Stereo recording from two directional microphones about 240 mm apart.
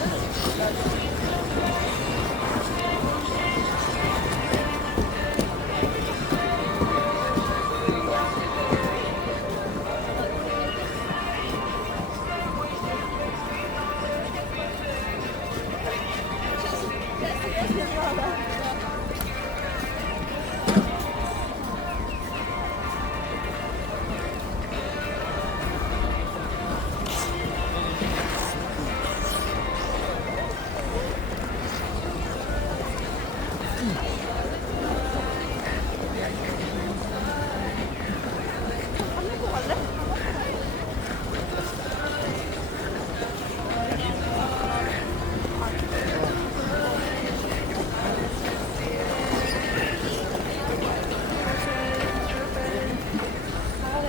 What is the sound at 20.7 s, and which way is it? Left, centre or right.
Music, right.